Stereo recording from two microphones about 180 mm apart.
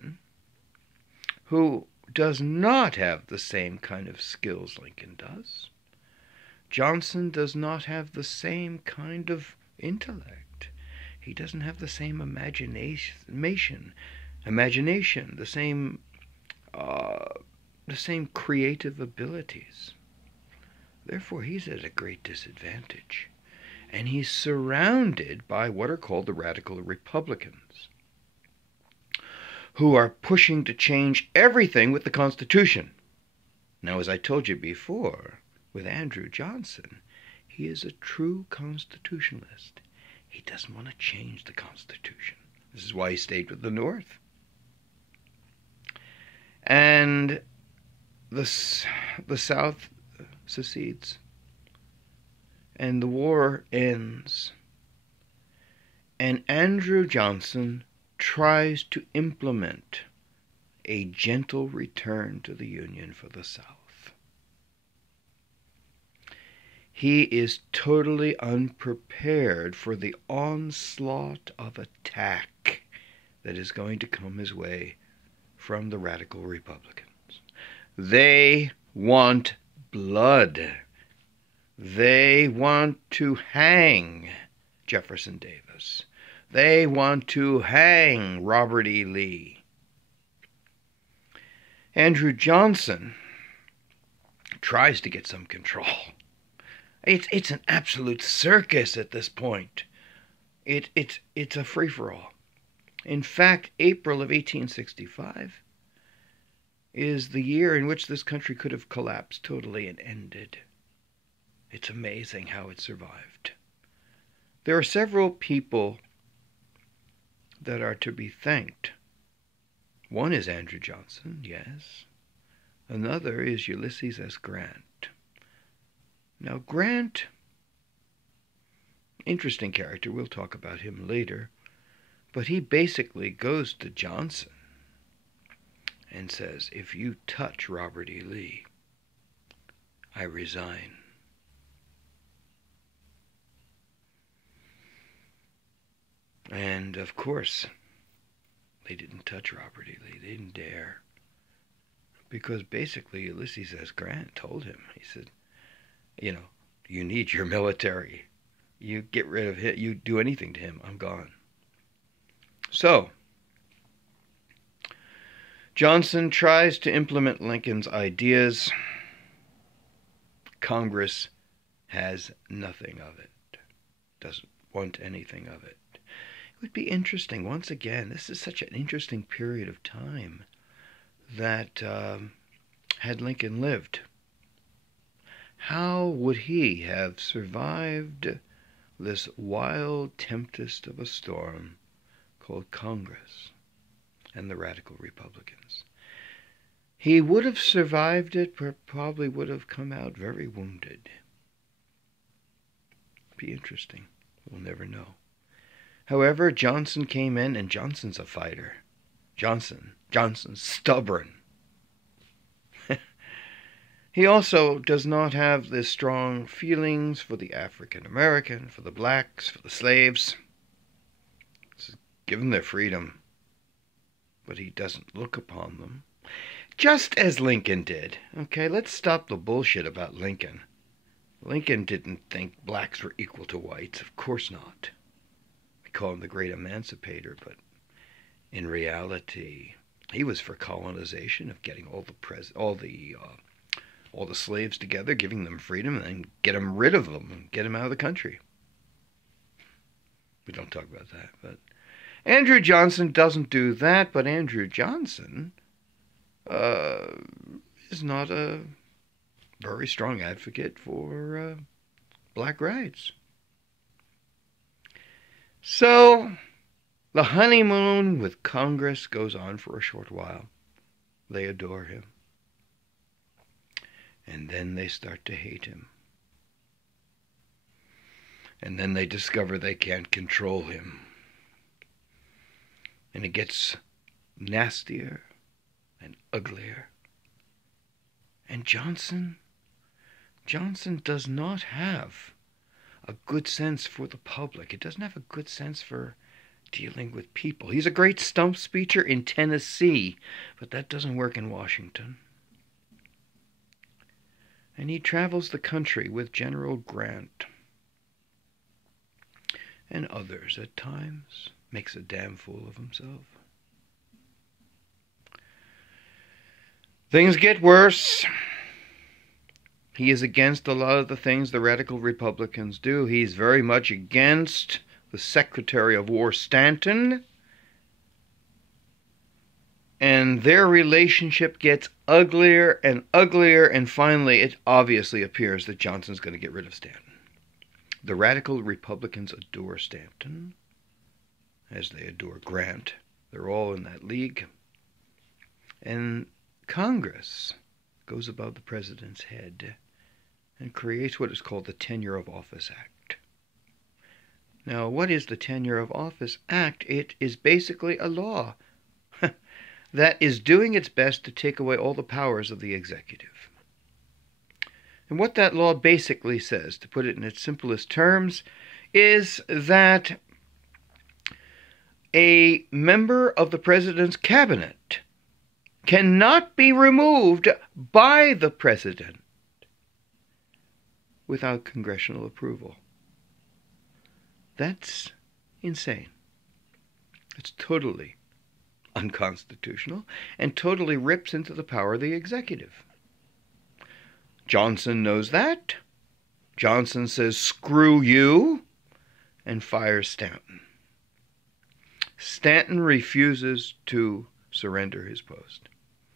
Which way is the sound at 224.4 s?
10° right (ahead or behind).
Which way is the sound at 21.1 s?
5° right (ahead or behind).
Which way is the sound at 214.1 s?
5° right (ahead or behind).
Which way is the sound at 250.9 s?
20° right (ahead or behind).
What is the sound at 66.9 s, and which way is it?
Speech, 5° right (ahead or behind).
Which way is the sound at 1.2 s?
5° right (ahead or behind).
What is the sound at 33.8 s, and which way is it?
Speech, 5° right (ahead or behind).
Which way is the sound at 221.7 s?
5° right (ahead or behind).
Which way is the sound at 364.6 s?
Centre (ahead or behind).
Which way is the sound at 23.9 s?
Centre (ahead or behind).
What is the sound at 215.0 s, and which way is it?
Speech, 5° right (ahead or behind).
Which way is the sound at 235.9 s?
5° right (ahead or behind).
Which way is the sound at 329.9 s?
5° right (ahead or behind).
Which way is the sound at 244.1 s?
5° right (ahead or behind).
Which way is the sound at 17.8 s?
5° right (ahead or behind).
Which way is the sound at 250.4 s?
5° right (ahead or behind).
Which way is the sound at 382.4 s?
5° right (ahead or behind).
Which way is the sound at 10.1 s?
15° right (ahead or behind).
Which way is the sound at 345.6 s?
5° right (ahead or behind).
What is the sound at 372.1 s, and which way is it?
Speech, centre (ahead or behind).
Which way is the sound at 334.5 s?
5° right (ahead or behind).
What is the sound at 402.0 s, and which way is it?
Speech, centre (ahead or behind).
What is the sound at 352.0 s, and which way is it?
Speech, 15° right (ahead or behind).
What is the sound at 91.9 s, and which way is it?
Speech, 5° right (ahead or behind).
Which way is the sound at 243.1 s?
10° right (ahead or behind).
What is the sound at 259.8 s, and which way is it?
Speech, centre (ahead or behind).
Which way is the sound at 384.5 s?
5° right (ahead or behind).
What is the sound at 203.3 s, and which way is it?
Speech, 10° right (ahead or behind).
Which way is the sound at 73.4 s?
10° right (ahead or behind).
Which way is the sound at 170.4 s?
5° right (ahead or behind).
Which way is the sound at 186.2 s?
5° right (ahead or behind).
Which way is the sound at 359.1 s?
5° right (ahead or behind).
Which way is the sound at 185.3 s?
5° right (ahead or behind).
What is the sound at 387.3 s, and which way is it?
Speech, centre (ahead or behind).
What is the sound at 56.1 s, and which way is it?
Speech, 5° right (ahead or behind).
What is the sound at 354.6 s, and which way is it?
Speech, 5° right (ahead or behind).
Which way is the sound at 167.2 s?
5° right (ahead or behind).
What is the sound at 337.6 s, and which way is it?
Typing, 5° right (ahead or behind).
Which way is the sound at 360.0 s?
5° right (ahead or behind).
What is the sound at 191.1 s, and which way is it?
Speech, 10° right (ahead or behind).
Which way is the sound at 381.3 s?
Centre (ahead or behind).